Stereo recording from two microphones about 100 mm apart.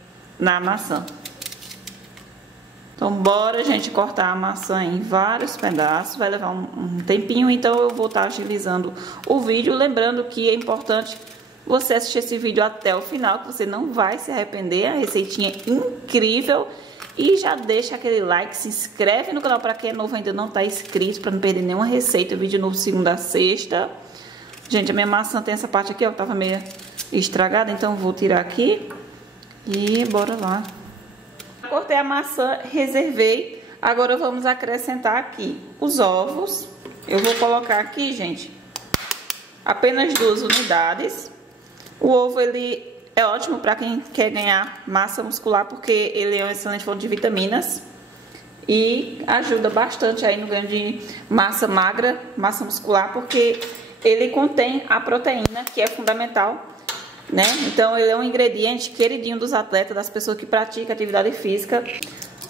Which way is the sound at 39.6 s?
40° right (ahead or behind).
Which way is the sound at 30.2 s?
45° right (ahead or behind).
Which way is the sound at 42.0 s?
40° right (ahead or behind).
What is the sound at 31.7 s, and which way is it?
A woman's voice, 30° right (ahead or behind).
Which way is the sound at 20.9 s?
45° right (ahead or behind).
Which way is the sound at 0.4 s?
45° right (ahead or behind).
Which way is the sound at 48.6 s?
45° right (ahead or behind).